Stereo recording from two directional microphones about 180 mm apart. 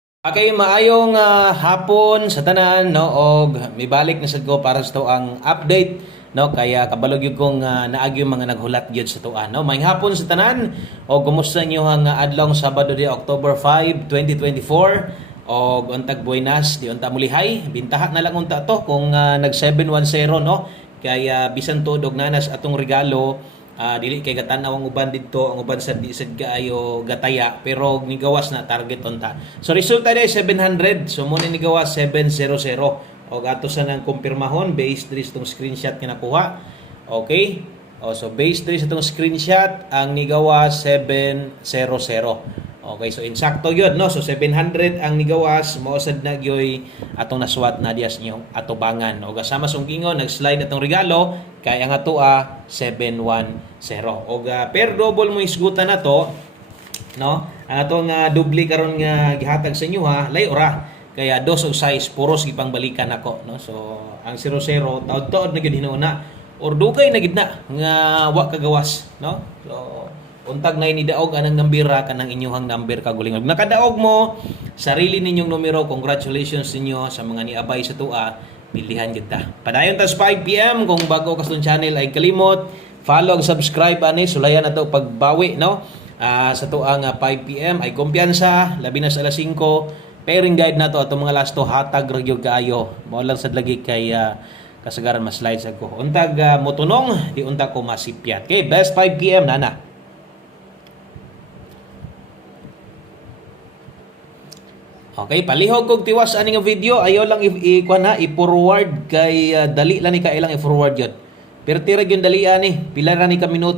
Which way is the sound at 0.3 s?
25° right (ahead or behind).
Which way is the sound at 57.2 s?
45° right (ahead or behind).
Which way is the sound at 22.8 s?
35° right (ahead or behind).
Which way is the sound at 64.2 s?
40° right (ahead or behind).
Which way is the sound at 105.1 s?
25° right (ahead or behind).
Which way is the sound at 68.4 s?
35° right (ahead or behind).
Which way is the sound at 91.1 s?
25° right (ahead or behind).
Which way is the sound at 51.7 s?
30° right (ahead or behind).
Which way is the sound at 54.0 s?
35° right (ahead or behind).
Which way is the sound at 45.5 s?
35° right (ahead or behind).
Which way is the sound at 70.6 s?
35° right (ahead or behind).